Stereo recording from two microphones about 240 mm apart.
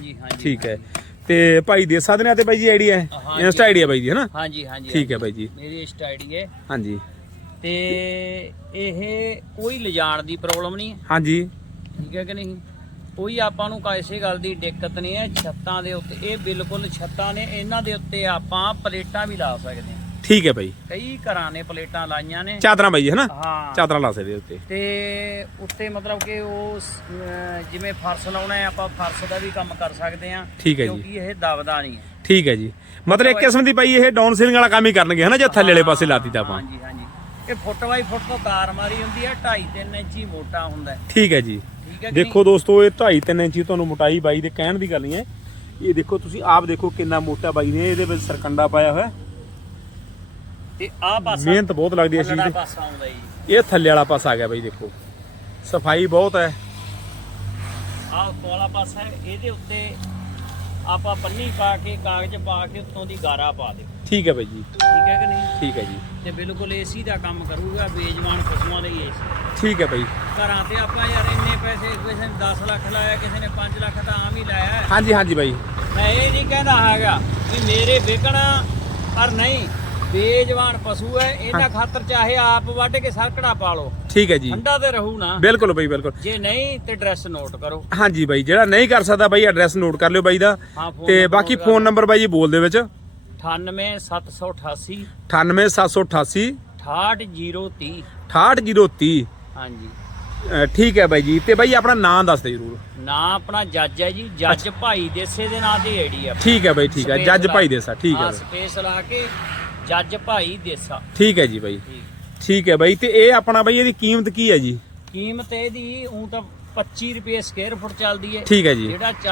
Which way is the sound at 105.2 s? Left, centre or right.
Centre.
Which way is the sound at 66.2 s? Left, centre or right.
Left.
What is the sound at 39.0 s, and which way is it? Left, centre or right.
Speech, right.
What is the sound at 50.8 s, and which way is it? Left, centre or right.
Speech, centre.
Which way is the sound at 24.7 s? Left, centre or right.
Centre.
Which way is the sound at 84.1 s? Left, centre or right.
Centre.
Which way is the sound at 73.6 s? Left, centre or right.
Left.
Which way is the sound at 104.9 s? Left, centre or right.
Left.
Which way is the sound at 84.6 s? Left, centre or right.
Centre.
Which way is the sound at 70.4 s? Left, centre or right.
Left.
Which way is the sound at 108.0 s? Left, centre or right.
Centre.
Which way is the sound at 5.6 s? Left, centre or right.
Left.